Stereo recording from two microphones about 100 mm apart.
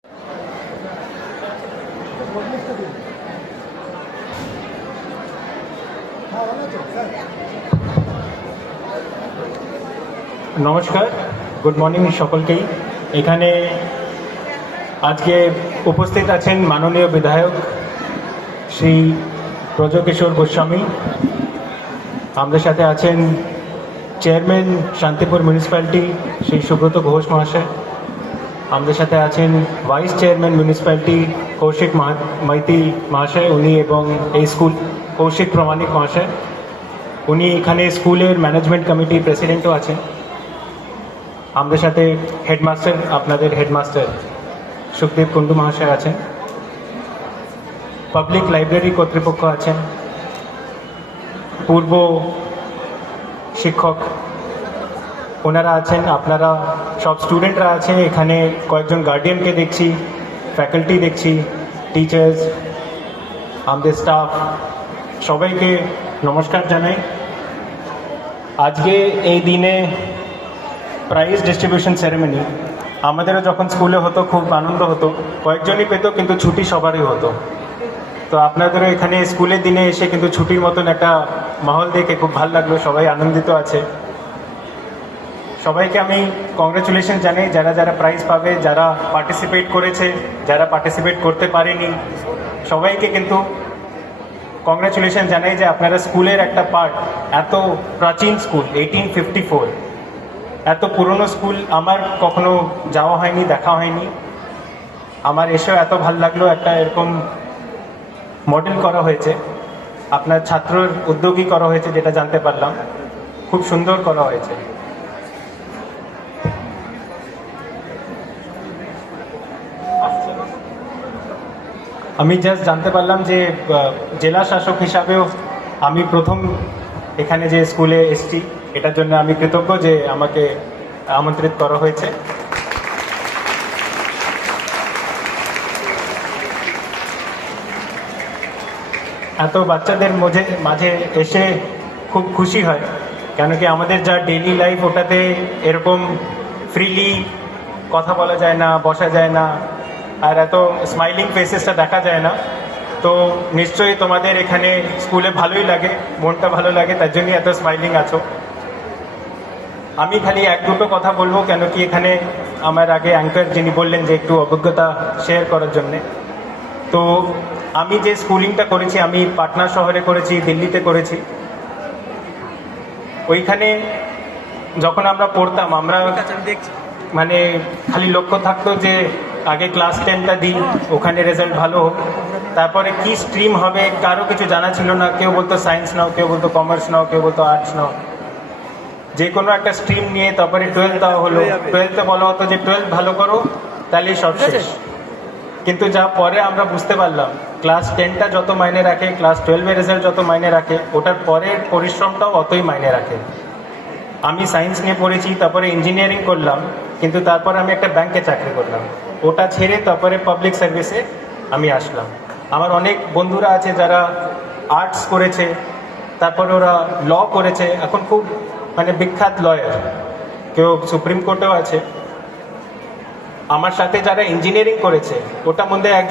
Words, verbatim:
নমস্কার, good morning সকলকেই। এখানে আজকে উপস্থিত আছেন মাননীয় বিধায়ক শ্রী ব্রজকিশোর গোস্বামী, আমাদের সাথে আছেন চেয়ারম্যান শান্তিপুর মিউনিসিপ্যালিটি শ্রী সুব্রত ঘোষ মহাশয়, আমাদের সাথে আছেন vice chairman municipality Kaushik Maiti মহাশয় উনি, এবং এই স্কুল কৌশিক প্রমাণিক মহাশয় উনি এখানে স্কুলের ম্যানেজমেন্ট কমিটি প্রেসিডেন্টও আছেন। আমাদের সাথে হেডমাস্টার, আপনাদের হেডমাস্টার সুখদেব কুন্ডু মহাশয় আছেন, পাবলিক লাইব্রেরি কর্তৃপক্ষ আছেন, পূর্ব শিক্ষক ওনারা আছেন, আপনারা সব স্টুডেন্টরা আছেন, এখানে কয়েকজন গার্ডিয়ানকে দেখছি, ফ্যাকাল্টি দেখছি, টিচার্স, আমাদের স্টাফ, সবাইকে নমস্কার জানাই। আজকে এই দিনে প্রাইজ ডিস্ট্রিবিউশন সেরেমনি আমাদেরও যখন স্কুলে হতো খুব আনন্দ হতো, কয়েকজনই পেত কিন্তু ছুটি সবারই হতো। তো আপনাদেরও এখানে স্কুলের দিনে এসে কিন্তু ছুটির মতন একটা মাহল দেখে খুব ভালো লাগলো, সবাই আনন্দিত আছে। সবাইকে আমি কংগ্রেচুলেশন জানাই, যারা যারা প্রাইজ পাবে, যারা পার্টিসিপেট করেছে, যারা পার্টিসিপেট করতে পারেনি সবাইকে কিন্তু কংগ্রেচুলেশন জানাই যে আপনারা স্কুলের একটা পার্ট। এত প্রাচীন স্কুল, এইটিন ফিফটি ফোর, এত পুরনো স্কুল আমার কখনো যাওয়া হয়নি, দেখা হয়নি। আমার এসেও এত ভালো লাগলো, একটা এরকম মডেল করা হয়েছে, আপনার ছাত্রর উদ্যোগী করা হয়েছে, যেটা জানতে পারলাম খুব সুন্দর করা হয়েছে। আমি জাস্ট জানতে পারলাম যে জেলা শাসক হিসাবেও আমি প্রথম এখানে যে স্কুলে এসছি, এটার জন্য আমি কৃতজ্ঞ যে আমাকে আমন্ত্রিত করা হয়েছে। এত বাচ্চাদের মাঝে মাঝে এসে খুব খুশি হয়, কেন কি আমাদের যা ডেইলি লাইফ ওটাতে এরকম ফ্রিলি কথা বলা যায় না, বসা যায় না, আর এত স্মাইলিং ফেসেসটা দেখা যায় না। তো নিশ্চয়ই তোমাদের এখানে স্কুলে ভালোই লাগে, মনটা ভালো লাগে, তার জন্যই এত স্মাইলিং আছো। আমি খালি এক দুটো কথা বলবো, কেন কি এখানে আমার আগে অ্যাঙ্কার যিনি বললেন যে একটু অভিজ্ঞতা শেয়ার করার জন্যে। তো আমি যে স্কুলিংটা করেছি, আমি পাটনা শহরে করেছি, দিল্লিতে করেছি। ওইখানে যখন আমরা পড়তাম, আমরা মানে খালি লক্ষ্য থাকতো যে আগে ক্লাস টেনটা দিই, ওখানে রেজাল্ট ভালো হোক, তারপরে কি স্ট্রিম হবে কারো কিছু জানা ছিল না। কেউ বলতো সায়েন্স নাও, কেউ বলতো কমার্স নাও, কেউ বলতো আর্টস নাও, যে কোনো একটা স্ট্রিম নিয়ে তারপরে টুয়েলথ দেওয়া হলো। টুয়েলথে বলা হতো যে টুয়েলথ ভালো করো, তাহলেই সব শেষ। কিন্তু যা পরে আমরা বুঝতে পারলাম, ক্লাস টেনটা যত মাইনে রাখে, ক্লাস টুয়েলভের রেজাল্ট যত মাইনে রাখে, ওটার পরের পরিশ্রমটাও অতই মাইনে রাখে। আমি সায়েন্স নিয়ে পড়েছি, তারপরে ইঞ্জিনিয়ারিং করলাম, কিন্তু তারপরে আমি একটা ব্যাংকে চাকরি করলাম, ওটা ছেড়ে তারপরে পাবলিক সার্ভিসে আমি আসলাম। আমার অনেক বন্ধুরা আছে যারা আর্টস করেছে, তারপরে ওরা ল করেছে, এখন খুব মানে বিখ্যাত লয়ার, কেউ সুপ্রিম কোর্টেও আছে। আমার সাথে যারা ইঞ্জিনিয়ারিং করেছে, ওটার মধ্যে একজন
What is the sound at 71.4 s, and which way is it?
A man's voice, 50° left (ahead or behind).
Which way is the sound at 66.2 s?
60° left (ahead or behind).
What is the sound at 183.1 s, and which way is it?
A man's voice, 30° left (ahead or behind).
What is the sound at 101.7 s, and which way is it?
Speech, 30° left (ahead or behind).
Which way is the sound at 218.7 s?
35° left (ahead or behind).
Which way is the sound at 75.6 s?
45° left (ahead or behind).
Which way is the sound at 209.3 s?
45° left (ahead or behind).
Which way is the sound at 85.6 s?
25° left (ahead or behind).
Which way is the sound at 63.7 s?
45° left (ahead or behind).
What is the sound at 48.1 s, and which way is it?
A man's voice, 45° left (ahead or behind).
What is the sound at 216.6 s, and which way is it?
A man's voice, 40° left (ahead or behind).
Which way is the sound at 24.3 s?
50° left (ahead or behind).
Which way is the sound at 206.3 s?
40° left (ahead or behind).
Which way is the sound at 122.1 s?
35° left (ahead or behind).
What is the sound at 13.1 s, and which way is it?
A man's voice, 55° left (ahead or behind).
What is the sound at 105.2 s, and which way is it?
Speech, 35° left (ahead or behind).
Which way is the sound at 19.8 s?
35° left (ahead or behind).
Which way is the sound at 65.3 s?
40° left (ahead or behind).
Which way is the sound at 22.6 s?
50° left (ahead or behind).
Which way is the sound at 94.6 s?
30° left (ahead or behind).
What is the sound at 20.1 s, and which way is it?
A man's voice, 55° left (ahead or behind).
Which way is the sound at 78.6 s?
35° left (ahead or behind).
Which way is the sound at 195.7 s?
40° left (ahead or behind).